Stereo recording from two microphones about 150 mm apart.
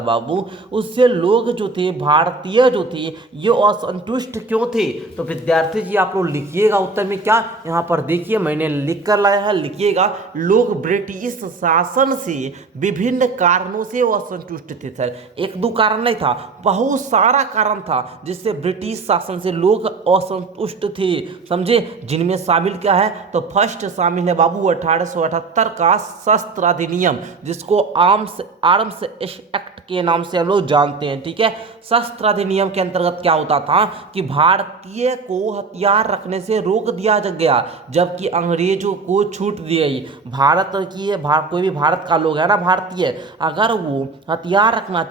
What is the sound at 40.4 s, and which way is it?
A man's voice, 25° right (ahead or behind).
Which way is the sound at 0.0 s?
35° right (ahead or behind).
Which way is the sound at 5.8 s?
15° right (ahead or behind).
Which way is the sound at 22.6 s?
45° right (ahead or behind).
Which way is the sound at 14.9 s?
45° right (ahead or behind).